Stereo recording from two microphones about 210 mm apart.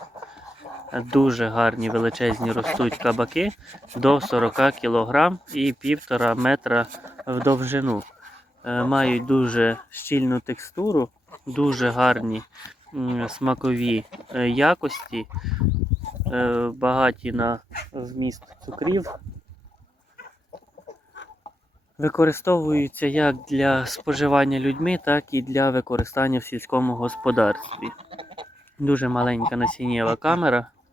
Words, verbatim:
Дуже гарні величезні ростуть кабаки до сорока кілограм і півтора метра в довжину. Мають дуже щільну текстуру, дуже гарні смакові якості, багаті на вміст цукрів. Використовуються як для споживання людьми, так і для використання в сільському господарстві. Дуже маленька насіннєва камера.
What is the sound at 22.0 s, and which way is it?
Speech, 15° left (ahead or behind).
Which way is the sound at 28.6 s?
10° left (ahead or behind).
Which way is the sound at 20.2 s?
45° left (ahead or behind).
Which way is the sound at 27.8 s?
25° right (ahead or behind).